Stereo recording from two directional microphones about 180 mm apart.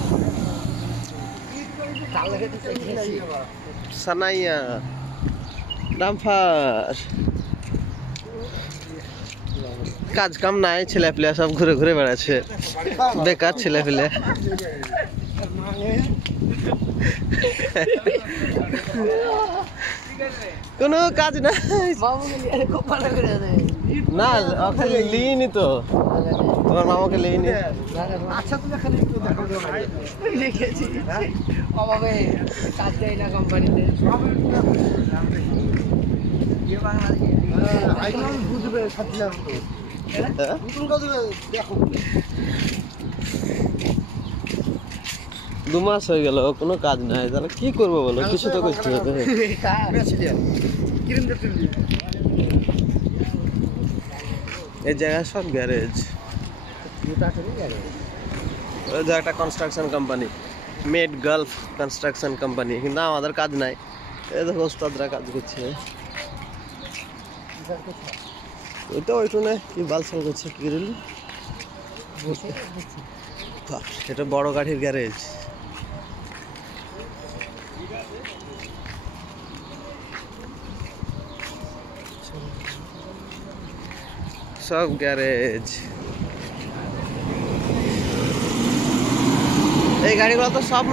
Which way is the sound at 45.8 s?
25° left (ahead or behind).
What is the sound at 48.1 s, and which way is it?
Speech, 30° left (ahead or behind).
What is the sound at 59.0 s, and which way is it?
Speech, centre (ahead or behind).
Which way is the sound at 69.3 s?
15° right (ahead or behind).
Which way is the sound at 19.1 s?
35° right (ahead or behind).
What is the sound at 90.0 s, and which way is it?
Speech, centre (ahead or behind).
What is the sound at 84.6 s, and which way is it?
Speech, 5° left (ahead or behind).